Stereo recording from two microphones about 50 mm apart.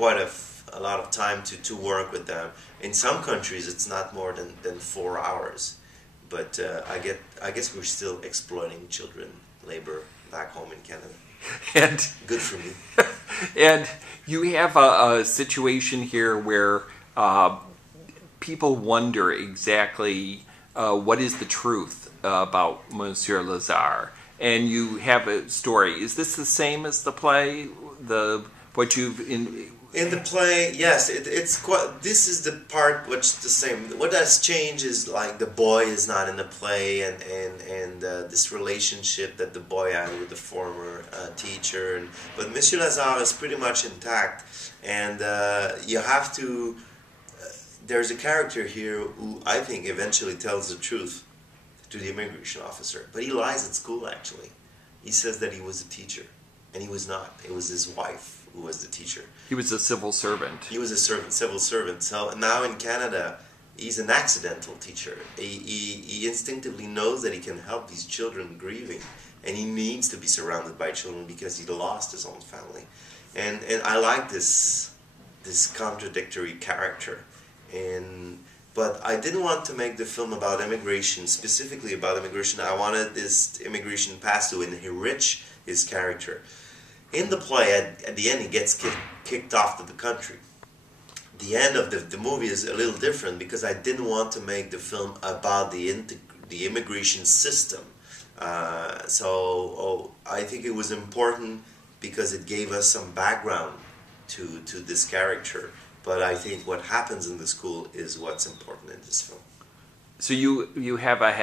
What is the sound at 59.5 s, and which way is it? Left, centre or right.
Speech, centre.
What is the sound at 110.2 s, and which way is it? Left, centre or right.
Speech, centre.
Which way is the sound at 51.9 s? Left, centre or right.
Centre.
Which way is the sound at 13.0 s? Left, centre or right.
Right.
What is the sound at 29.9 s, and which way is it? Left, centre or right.
Speech, centre.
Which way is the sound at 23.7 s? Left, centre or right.
Centre.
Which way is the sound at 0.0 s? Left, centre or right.
Centre.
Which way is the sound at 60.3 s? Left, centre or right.
Centre.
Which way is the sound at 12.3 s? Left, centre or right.
Centre.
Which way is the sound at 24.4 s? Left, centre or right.
Right.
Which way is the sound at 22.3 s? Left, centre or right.
Centre.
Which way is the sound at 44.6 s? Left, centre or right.
Centre.